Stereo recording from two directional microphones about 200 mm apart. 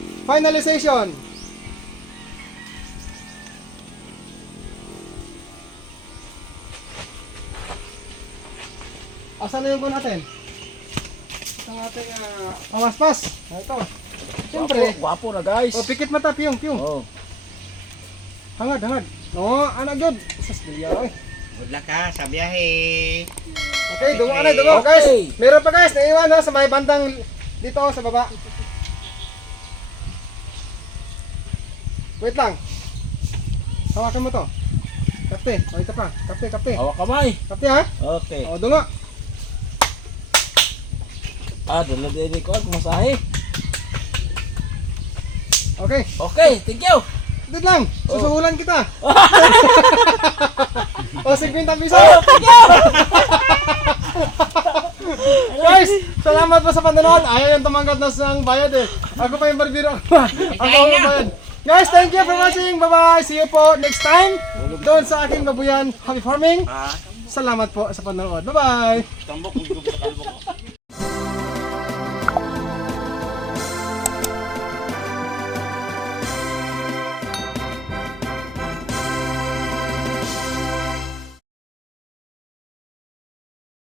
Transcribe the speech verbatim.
Finalization. Asan na yung gun natin? Ito natin uh, pamaspas. Ito. Siyempre. Guwapo na guys. O, pikit mata, piyong, piyong. Oh. Hangad, hangad. O, anak good. Isas bilya, oy. Good luck ha, sa biyahe. Okay, dungo na, dungo guys. Meron pa guys, naiwan ha, sa may bandang dito sa baba. Wait lang. Hawakan mo to. Kapte, o ito pa. Kapte, kapte. Hawak kamay. Kapte ha? Okay. O, dungo. Ah, dala din ko at masahe. Okay. Okay, thank you. Dito lang, susuhulan kita. O, fifty piso. Oh, thank you. Guys, salamat po sa panonood. Ayaw yung tumangkat na sang bayad eh. Ako pa yung barbiro. Ako yung bayad. Guys, thank you for watching. Bye-bye. See you po next time. Doon sa aking babuyan, Happy Farming. Salamat po sa panonood. Bye-bye. Tambok, magdubok sa kalbok.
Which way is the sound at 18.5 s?
25° left (ahead or behind).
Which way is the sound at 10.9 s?
40° right (ahead or behind).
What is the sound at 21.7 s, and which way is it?
Speech, 35° right (ahead or behind).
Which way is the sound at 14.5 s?
20° left (ahead or behind).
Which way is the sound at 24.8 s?
20° left (ahead or behind).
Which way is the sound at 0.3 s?
30° left (ahead or behind).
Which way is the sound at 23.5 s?
Centre (ahead or behind).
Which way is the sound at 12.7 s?
40° right (ahead or behind).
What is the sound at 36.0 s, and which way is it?
Speech, 25° left (ahead or behind).